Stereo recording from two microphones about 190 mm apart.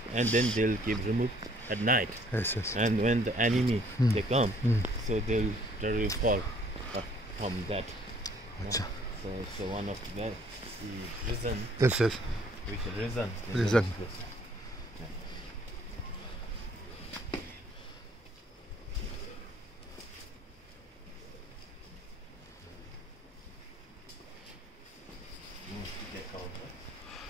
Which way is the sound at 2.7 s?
40° right (ahead or behind).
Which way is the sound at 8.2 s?
20° left (ahead or behind).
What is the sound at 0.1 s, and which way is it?
Speech, 40° right (ahead or behind).